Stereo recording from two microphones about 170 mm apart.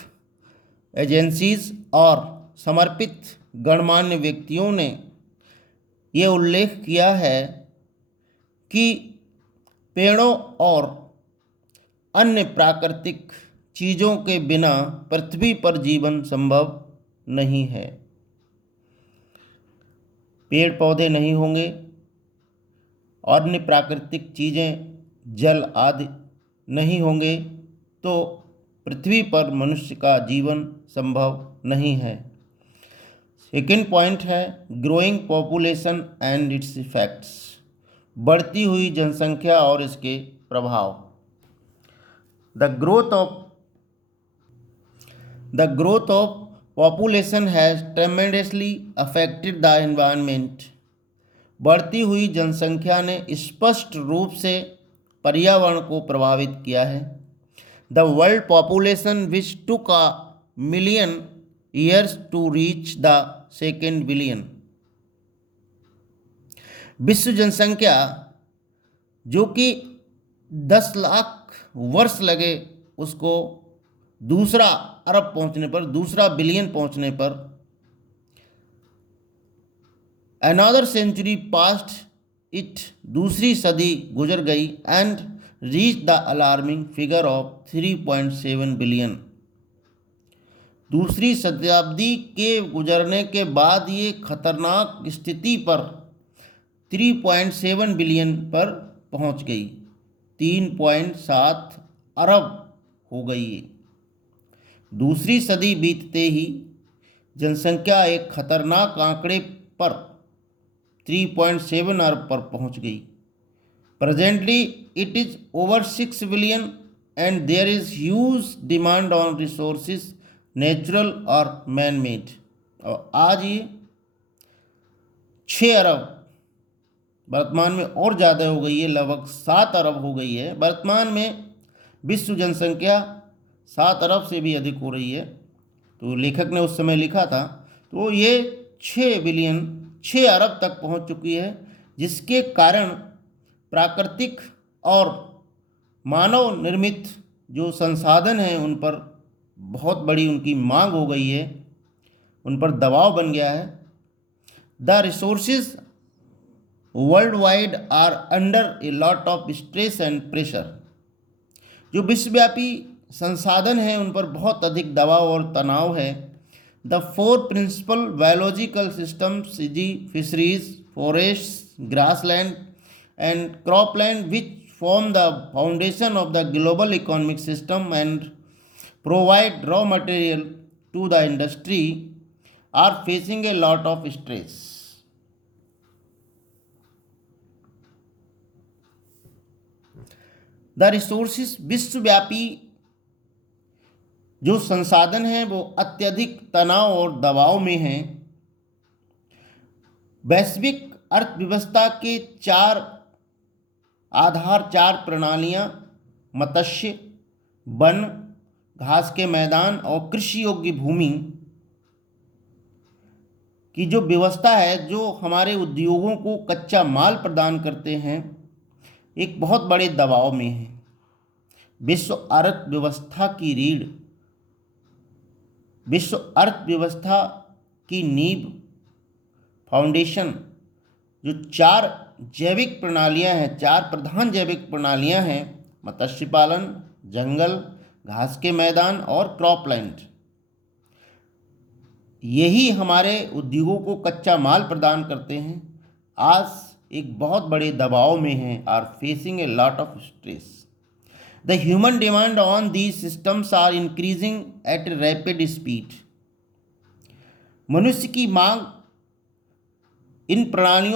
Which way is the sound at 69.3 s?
65° right (ahead or behind).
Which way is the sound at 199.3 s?
50° right (ahead or behind).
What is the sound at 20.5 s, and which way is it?
A man's voice, 45° right (ahead or behind).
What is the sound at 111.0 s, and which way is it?
A man's voice, 50° right (ahead or behind).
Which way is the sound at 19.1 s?
45° right (ahead or behind).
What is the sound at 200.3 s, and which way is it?
Speech, 50° right (ahead or behind).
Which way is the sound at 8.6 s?
55° right (ahead or behind).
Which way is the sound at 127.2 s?
50° right (ahead or behind).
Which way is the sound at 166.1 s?
55° right (ahead or behind).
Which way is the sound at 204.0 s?
45° right (ahead or behind).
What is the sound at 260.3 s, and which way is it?
A man's voice, 45° right (ahead or behind).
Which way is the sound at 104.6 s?
55° right (ahead or behind).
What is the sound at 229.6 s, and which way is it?
Speech, 45° right (ahead or behind).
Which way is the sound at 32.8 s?
50° right (ahead or behind).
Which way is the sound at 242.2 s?
40° right (ahead or behind).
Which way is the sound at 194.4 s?
55° right (ahead or behind).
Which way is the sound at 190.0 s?
55° right (ahead or behind).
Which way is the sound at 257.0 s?
50° right (ahead or behind).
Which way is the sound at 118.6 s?
55° right (ahead or behind).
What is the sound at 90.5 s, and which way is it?
A man's voice, 55° right (ahead or behind).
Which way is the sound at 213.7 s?
45° right (ahead or behind).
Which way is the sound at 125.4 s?
50° right (ahead or behind).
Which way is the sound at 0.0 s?
55° right (ahead or behind).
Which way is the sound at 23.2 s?
50° right (ahead or behind).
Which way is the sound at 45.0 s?
45° right (ahead or behind).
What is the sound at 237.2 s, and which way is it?
A man's voice, 45° right (ahead or behind).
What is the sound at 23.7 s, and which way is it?
Speech, 45° right (ahead or behind).